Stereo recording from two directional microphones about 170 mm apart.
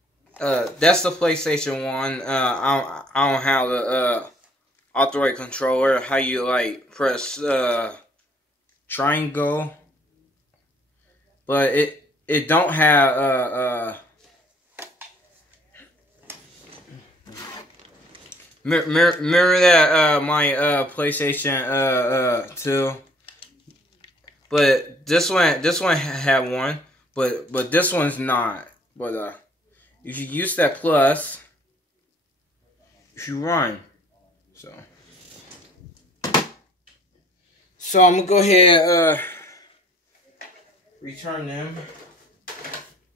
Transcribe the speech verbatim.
Uh, that's the PlayStation one. Uh, I don't, I don't have the uh, Alt-Right controller. How you like press uh, triangle, but it it don't have uh, uh Mirror, mirror that uh, my uh, PlayStation uh, uh, two, but this one this one had one, but but this one's not. But uh, if you use that plus, if you run, so so I'm gonna go ahead uh, return them.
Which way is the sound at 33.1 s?
15° left (ahead or behind).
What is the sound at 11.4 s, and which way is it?
Speech, 10° left (ahead or behind).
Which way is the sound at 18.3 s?
5° left (ahead or behind).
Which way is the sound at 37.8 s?
45° left (ahead or behind).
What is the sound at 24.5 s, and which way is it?
Speech, centre (ahead or behind).